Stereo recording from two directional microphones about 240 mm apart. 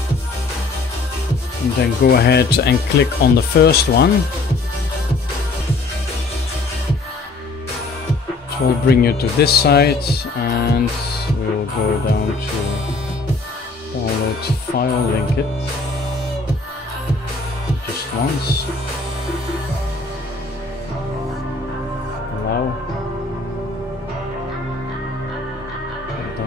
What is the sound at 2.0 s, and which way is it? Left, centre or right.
Speech, left.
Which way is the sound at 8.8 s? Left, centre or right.
Left.